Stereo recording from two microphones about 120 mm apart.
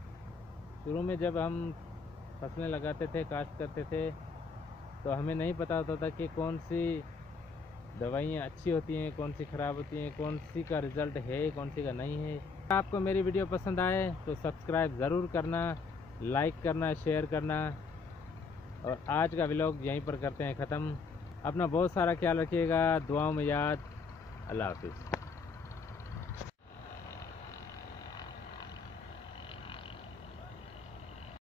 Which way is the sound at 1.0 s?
15° left (ahead or behind).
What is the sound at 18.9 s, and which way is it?
Speech, 20° left (ahead or behind).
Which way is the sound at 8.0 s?
15° left (ahead or behind).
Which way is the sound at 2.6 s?
15° left (ahead or behind).